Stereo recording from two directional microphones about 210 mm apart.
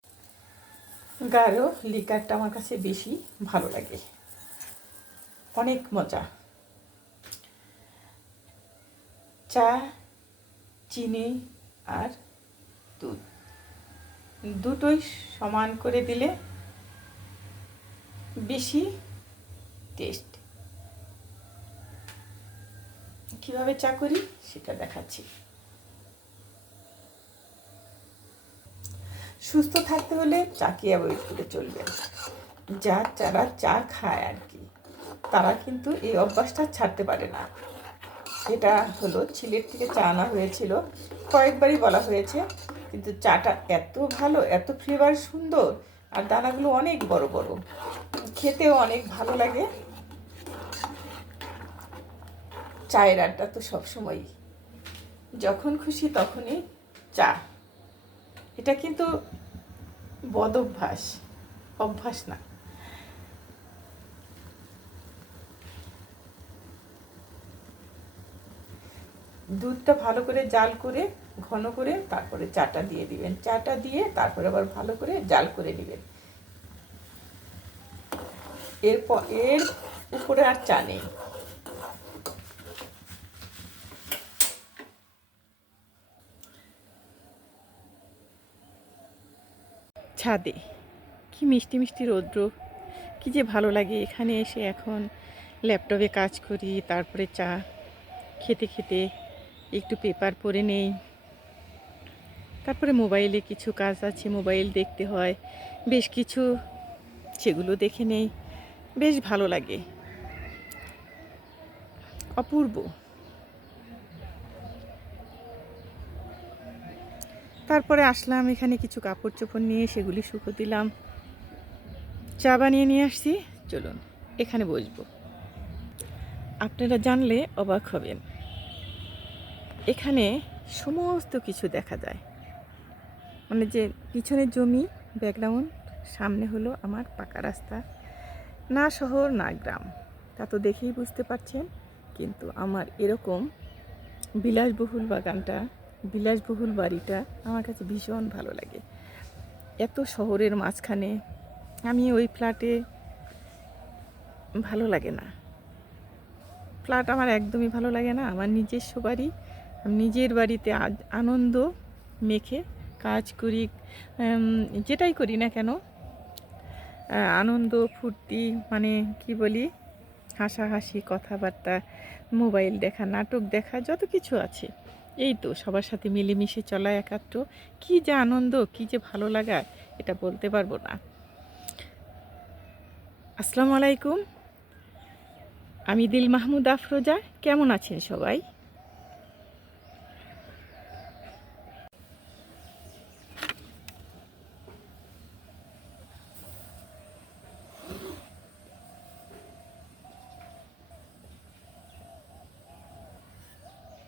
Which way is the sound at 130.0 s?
5° left (ahead or behind).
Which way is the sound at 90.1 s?
5° right (ahead or behind).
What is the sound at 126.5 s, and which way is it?
Speech, 5° right (ahead or behind).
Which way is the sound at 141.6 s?
20° left (ahead or behind).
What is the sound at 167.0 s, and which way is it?
Speech, 10° left (ahead or behind).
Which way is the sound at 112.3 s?
Centre (ahead or behind).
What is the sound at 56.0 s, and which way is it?
A woman's voice, 15° right (ahead or behind).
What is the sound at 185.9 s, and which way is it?
A woman's voice, 5° right (ahead or behind).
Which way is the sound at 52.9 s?
20° right (ahead or behind).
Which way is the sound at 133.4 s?
5° right (ahead or behind).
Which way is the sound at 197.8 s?
20° right (ahead or behind).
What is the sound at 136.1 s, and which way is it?
Speech, 10° right (ahead or behind).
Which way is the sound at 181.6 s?
5° right (ahead or behind).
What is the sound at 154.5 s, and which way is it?
Speech, centre (ahead or behind).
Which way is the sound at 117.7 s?
15° right (ahead or behind).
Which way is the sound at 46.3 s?
15° right (ahead or behind).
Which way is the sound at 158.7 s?
Centre (ahead or behind).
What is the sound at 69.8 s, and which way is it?
A woman's voice, 15° right (ahead or behind).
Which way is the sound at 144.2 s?
25° left (ahead or behind).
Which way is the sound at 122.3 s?
5° right (ahead or behind).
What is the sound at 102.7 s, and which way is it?
Speech, 5° left (ahead or behind).